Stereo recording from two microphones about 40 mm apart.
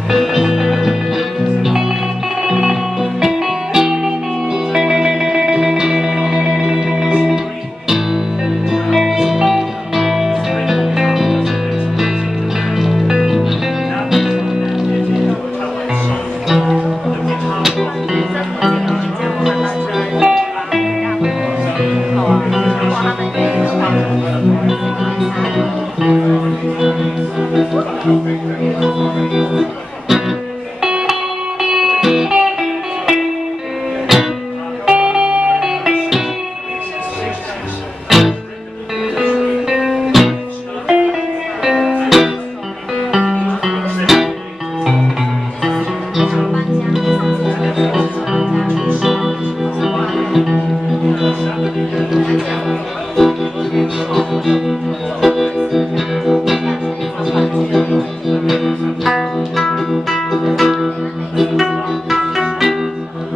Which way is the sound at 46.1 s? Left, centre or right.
Centre.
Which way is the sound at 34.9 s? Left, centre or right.
Right.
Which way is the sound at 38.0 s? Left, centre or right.
Centre.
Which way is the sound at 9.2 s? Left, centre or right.
Centre.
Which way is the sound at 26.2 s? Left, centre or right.
Centre.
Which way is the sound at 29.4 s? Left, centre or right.
Centre.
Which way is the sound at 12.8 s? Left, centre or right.
Centre.